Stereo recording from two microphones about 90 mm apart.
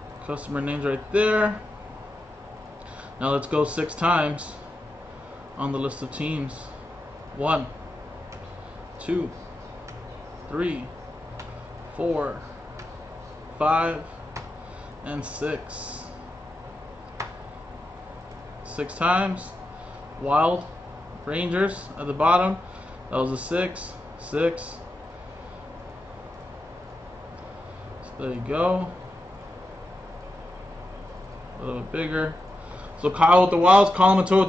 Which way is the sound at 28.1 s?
15° right (ahead or behind).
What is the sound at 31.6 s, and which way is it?
A man's voice, 15° right (ahead or behind).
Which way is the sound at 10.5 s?
15° right (ahead or behind).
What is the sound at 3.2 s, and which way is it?
Speech, 15° right (ahead or behind).